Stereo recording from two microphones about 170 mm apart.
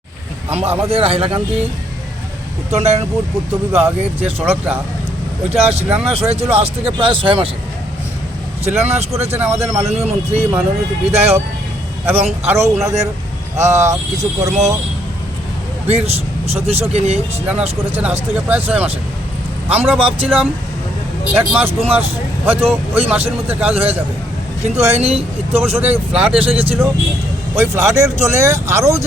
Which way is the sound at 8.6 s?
40° right (ahead or behind).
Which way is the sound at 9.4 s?
15° right (ahead or behind).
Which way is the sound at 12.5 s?
15° right (ahead or behind).